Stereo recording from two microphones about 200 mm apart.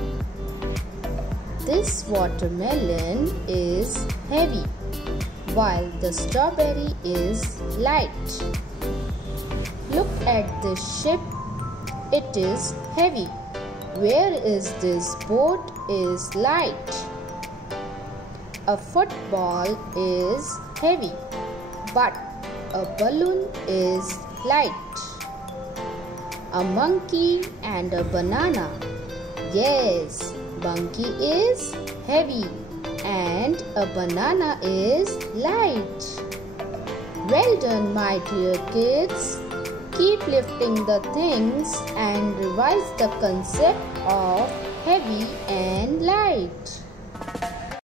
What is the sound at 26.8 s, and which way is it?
Speech, 20° right (ahead or behind).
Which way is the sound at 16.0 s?
20° right (ahead or behind).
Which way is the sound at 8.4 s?
Centre (ahead or behind).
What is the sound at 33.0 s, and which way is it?
Speech, 20° right (ahead or behind).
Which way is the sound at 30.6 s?
Centre (ahead or behind).